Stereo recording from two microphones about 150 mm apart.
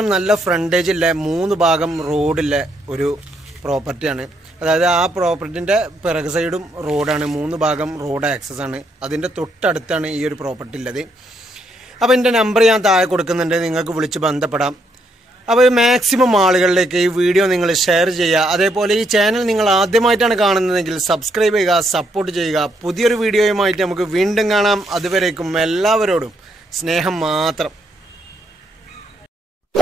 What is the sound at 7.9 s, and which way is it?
Speech, 20° right (ahead or behind).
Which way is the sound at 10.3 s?
20° right (ahead or behind).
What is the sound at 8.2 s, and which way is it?
A man's voice, 5° right (ahead or behind).